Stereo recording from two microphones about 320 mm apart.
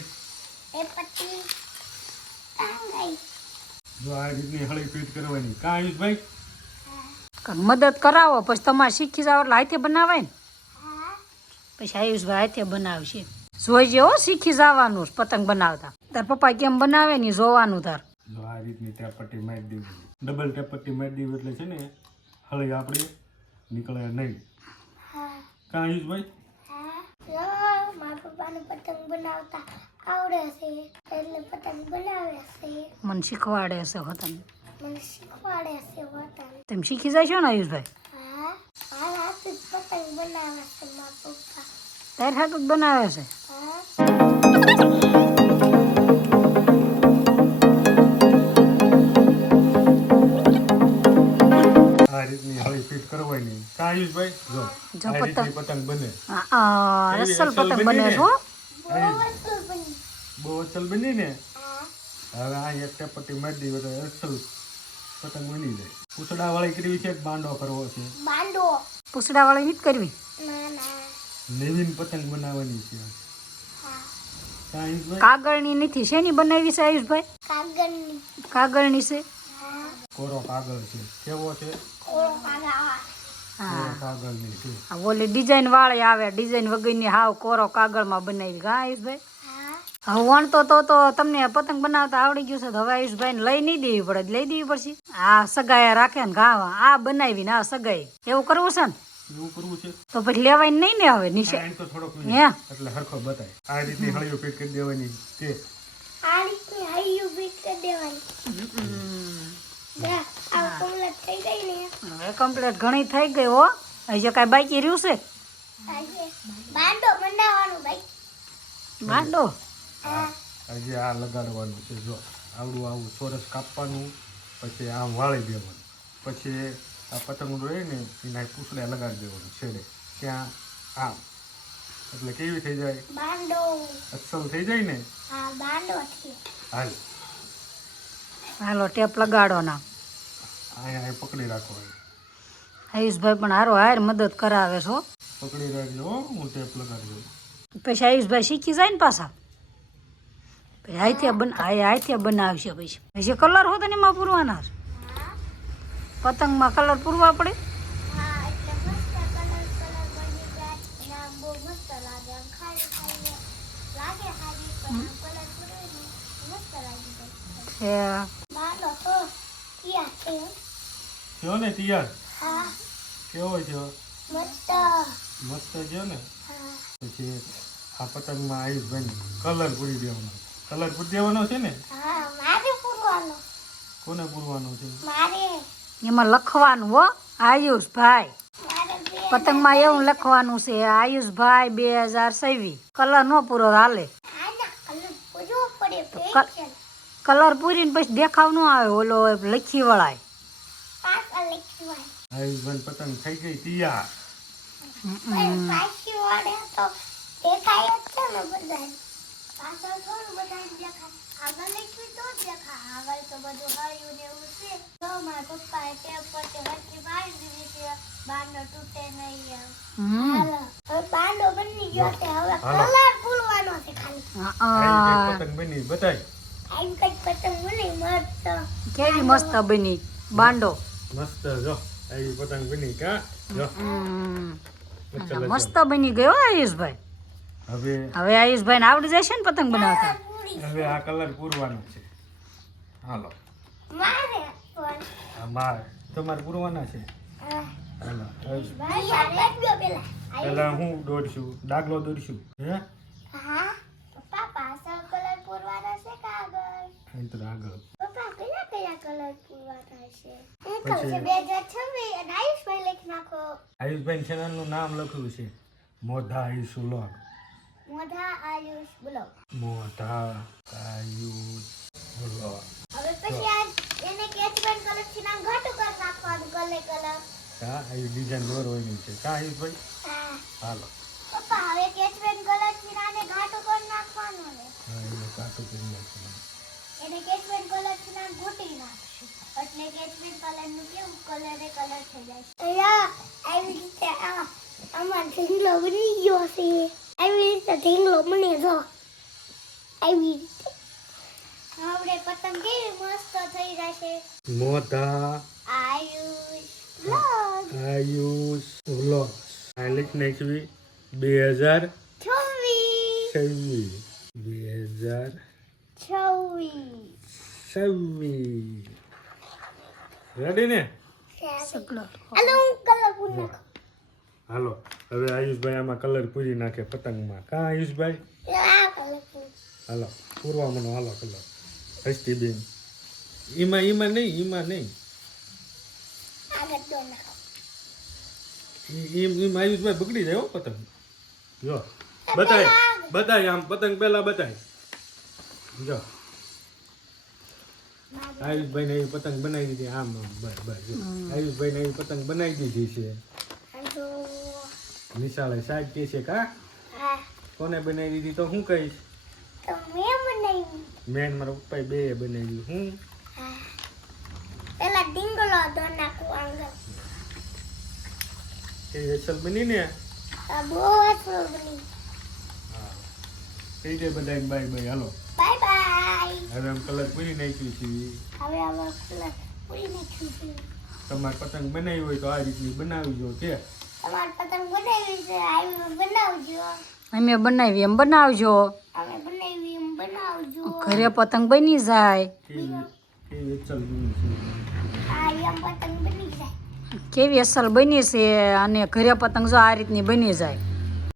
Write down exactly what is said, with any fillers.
એ પછી કાંઈ જો આ રીતની હળી ફિટ કરવાની કા આયુષભાઈ મદદ કરાવો પછી તમારે શીખી જાવ એટલે હાથે બનાવાય ને પછી આયુષભાઈ હાથે બનાવશે જોઈજે હો શીખી જવાનું પતંગ બનાવતા તાર પપ્પા કેમ બનાવે ને જોવાનું તાર જો આ રીતની ટેપ પટ્ટી મારી દેવી ડબલ ટેપ પટ્ટી મારી દેવી એટલે છે ને હળી આપણે નીકળે નહીં કા આયુષભાઈ મારા પપ્પાને પતંગ બનાવતા આવડે છે એટલે પતંગ બનાવે છે મને શીખવાડે છે હોતન મને શીખવાડે છે હોતન તમે શીખી જશો ને આયુષભાઈ હા હા હાથ પતંગ બનાવે છે મારા પપ્પા તાર હાથ જ બનાવે છે આ રીતની હળી ફિટ કરવાની કા આયુષભાઈ જો જો પતંગ પતંગ બને હા રસલ પતંગ બને છો બહુ અસલ બની ને હવે આ એક ટેપ પટ્ટી મારી દઈએ એટલે અસલ પતંગ બની જાય પૂછડા વાળી કરવી છે બાંડો કરવો છે બાંડો પૂછડા વાળી નથી કરવી ના ના નવીન પતંગ બનાવવાની છે હા કાગળની નથી શેની બનાવી છે આયુષભાઈ કાગળની કાગળની છે કોરો કાગળ છે કેવો છે કોરો કાગળ હા કાગળની છે આ ઓલી ડિઝાઇન વાળી આવે ડિઝાઇન વગરની હાવ કોરો કાગળમાં બનાવી હા આયુષભાઈ હા વણતો તો તો તમને પતંગ બનાવતા આવડી ગયું છે તો હવે આયુષભાઈ ને લઈ નહીં દેવી પડે લઈ દેવી પડશે આ સગાયા રાખે ને ઘા આ બનાવી ને આ સગાઈ એવું કરવું છે ને એવું કરવું છે તો પછી લેવાય નહીં ને હવે નીચે તો થોડોક હે એટલે હરખો બતાય આ રીતની હળીઓ ફિટ કરી દેવાની છે આ રીતની હળીઓ ફિટ કરી દેવાની જા આ કમ્પ્લીટ થઈ ગઈ ને હવે કમ્પ્લીટ ઘણી થઈ ગઈ હો હજી કાઈ બાકી રહ્યું છે બાંડો બનાવવાનું ભાઈ બાંડો હજી આ લગાડવાનું છે જો આવડું આવું ચોરસ કાપવાનું પછી આમ વાળી દેવાનું પછી આ પતંગ રહે ને એના પૂછડે લગાડી દેવાનું છેડે ત્યાં આમ એટલે કેવી થઈ જાય બાંડો અસલ થઈ જાય ને હા બાંડો છે હાલ હાલો ટેપ લગાડો ના આ પકડી રાખો આયુષભાઈ પણ હારો હાર મદદ કરાવે છો પકડી રાખજો હું ટેપ લગાડી દઉં પછી આયુષભાઈ શીખી જાય ને પાછા પછી હાથે બન હાથે બનાવશે પછી પછી કલર હોતો ને એમાં પૂરવાના પતંગમાં કલર પૂરવા પડે ને તૈયાર કેવો છે મસ્ત છે ને પછી આ પતંગમાં આયુષભાઈ કલર પૂરી દેવાનો કલર પૂરી દેવાનો છે ને કોને પૂરવાનો છે એમાં લખવાનું હો આયુષભાઈ પતંગમાં એવું લખવાનું છે આયુષભાઈ બે હજાર છવ્વીસ કલર નો પૂરો હાલે કલર પૂરીને પછી દેખાવ ન આવે ઓલો લખી વળાય આયુષભાઈ પતંગ થઈ ગઈ તૈયાર પાછળ થોડું બધાને દેખાય આગળ લખી તો દેખાય આગળ તો બધું હળ્યું ને એવું છે તો મારા પપ્પાએ ટેપ પરથી હરખી મારી દીધી છે બાંધો તૂટે નહીં એમ હાલો હવે બાંધો બની ગયો છે હવે કલર પૂરવાનો છે ખાલી હા પતંગ બની બતાય આઈ કઈ પતંગ બની મસ્ત કેવી મસ્ત બની બાંધો મસ્ત જો આવી પતંગ બની કા જો મસ્ત બની ગયો આયુષભાઈ હવે હવે આયુષભાઈ ને આવડી જશે ને પતંગ બનાવતા હવે આ કલર પૂરવાનો છે હાલો મારે પણ મારે તમારે પૂરવાના છે હાલો આયુષભાઈ યાર પેલા પેલા હું દોડશું ડાગલો દોડશું હે હા પપ્પા પાછળ કલર પૂરવાના છે કાગળ અહીં તો આગળ પપ્પા કયા કયા કલર પૂરવાના છે એક છે બે હજાર છવ્વીસ અને આયુષભાઈ લખી નાખો આયુષભાઈ ચેનલ નું નામ લખ્યું છે મોઢા આયુષ વ્લોગ મોઢા આયુષ વ્લોગ મોઢા આયુષ વ્લોગ હવે પછી આ એને કેચમેન્ટ કલર થી નામ ઘાટું કર નાખવાનું કલર કલર હા આ ડિઝાઇન દોરવાની છે કા આયુષભાઈ હા હાલો પપ્પા હવે કેચમેન્ટ કલર થી નાને ઘાટું કર નાખવાનું ને હા એને ઘાટું કરી નાખવાનું એને કેચમેન્ટ કલર થી નામ ઘૂટી નાખશું એટલે કેચમેન્ટ કલર નું કેવું કલર એ કલર થઈ જાય યા આવી રીતે આ આમાં ઢીંગલો બની ગયો છે આવી રીતે ઢીંગલો બને જો આવી રીતે હવે પતંગ કેવી મસ્ત થઈ જશે મોઢા Ayush vlog Ayush vlog આલિક next બે હજાર છવ્વીસ છવ્વીસ બે હજાર છવ્વીસ છવ્વીસ રેડી ને હાલો કલર પૂરી નાખો હાલો હવે આયુષભાઈ આમાં કલર પૂરી નાખે પતંગમાં કા આયુષભાઈ આ કલર હાલો પૂરવા મનો હાલો કલર હસ્તી બેન ઈમાં ઈમાં નહીં ઈમાં નહીં આગળ દો નાખો ઈમ ઈમ આયુષભાઈ બગડી જાય હો પતંગ જો બતાય બતાય આમ પતંગ પહેલા બતાય જો આયુષભાઈ ને પતંગ બનાવી દીધી આમ બસ બસ આયુષભાઈ ને પતંગ બનાવી દીધી છે નિશાળે સાહેબ કે છે કા કોને બનાવી દીધી તો હું કહીશ તો મેં બનાવી મેં મારા પપ્પાએ બે બનાવી હું પેલા ડીંગલો દો નાખું આંગળ એ અસલ બની ને આ બહુ અસલ બની હા કઈ દે બધાને બાય બાય હાલો બાય બાય હવે આમ કલર પૂરી નાખ્યું છે હવે આમ કલર પૂરી નાખ્યું છે તમાર પતંગ બનાવી હોય તો આ રીતની બનાવજો કે તમાર પતંગ બનાવી છે આ બનાવજો અમે બનાવી એમ બનાવજો અમે બનાવી એમ બનાવજો ઘરે પતંગ બની જાય કેવી અસલ બની છે આ એમ પતંગ બની જાય કેવી અસલ બની છે અને ઘરે પતંગ જો આ રીતની બની જાય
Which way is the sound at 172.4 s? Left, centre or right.
Centre.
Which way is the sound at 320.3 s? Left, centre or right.
Centre.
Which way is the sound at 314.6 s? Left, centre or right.
Centre.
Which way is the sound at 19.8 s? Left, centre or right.
Centre.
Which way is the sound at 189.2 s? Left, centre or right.
Centre.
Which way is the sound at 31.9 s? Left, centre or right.
Centre.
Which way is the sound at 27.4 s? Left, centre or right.
Centre.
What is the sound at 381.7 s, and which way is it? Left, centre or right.
Speech, centre.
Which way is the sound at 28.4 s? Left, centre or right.
Centre.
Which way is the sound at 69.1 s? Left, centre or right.
Centre.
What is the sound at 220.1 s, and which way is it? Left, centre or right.
A child's voice, centre.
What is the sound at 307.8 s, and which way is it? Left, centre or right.
Speech, centre.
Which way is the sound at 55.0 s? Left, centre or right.
Centre.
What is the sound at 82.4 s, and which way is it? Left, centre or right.
Child singing, left.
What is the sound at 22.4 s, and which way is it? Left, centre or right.
A woman's voice, centre.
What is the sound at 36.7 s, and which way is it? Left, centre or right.
A child's voice, centre.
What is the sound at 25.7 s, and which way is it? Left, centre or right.
A child's voice, centre.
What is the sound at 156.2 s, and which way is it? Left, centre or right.
Speech, centre.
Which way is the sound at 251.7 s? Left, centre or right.
Centre.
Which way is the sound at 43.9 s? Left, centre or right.
Centre.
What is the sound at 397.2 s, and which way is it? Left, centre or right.
Speech, centre.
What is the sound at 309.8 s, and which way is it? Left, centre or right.
Speech, centre.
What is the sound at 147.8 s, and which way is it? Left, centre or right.
Speech, centre.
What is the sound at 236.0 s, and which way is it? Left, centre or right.
A child's voice, centre.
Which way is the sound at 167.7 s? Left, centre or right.
Centre.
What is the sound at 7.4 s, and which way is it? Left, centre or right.
A woman's voice, centre.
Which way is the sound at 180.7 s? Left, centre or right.
Centre.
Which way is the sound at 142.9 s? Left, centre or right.
Centre.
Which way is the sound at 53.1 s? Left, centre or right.
Centre.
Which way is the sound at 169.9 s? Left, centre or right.
Centre.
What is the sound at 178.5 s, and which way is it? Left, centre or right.
Speech, centre.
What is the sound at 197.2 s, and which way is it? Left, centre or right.
Speech, centre.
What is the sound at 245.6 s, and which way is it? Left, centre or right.
A child's voice, centre.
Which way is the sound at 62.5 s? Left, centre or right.
Centre.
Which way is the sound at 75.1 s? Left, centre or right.
Centre.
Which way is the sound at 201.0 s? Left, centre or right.
Centre.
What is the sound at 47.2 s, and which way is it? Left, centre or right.
Music, centre.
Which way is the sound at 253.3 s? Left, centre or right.
Centre.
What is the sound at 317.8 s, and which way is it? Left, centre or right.
Speech, centre.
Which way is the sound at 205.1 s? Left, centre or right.
Centre.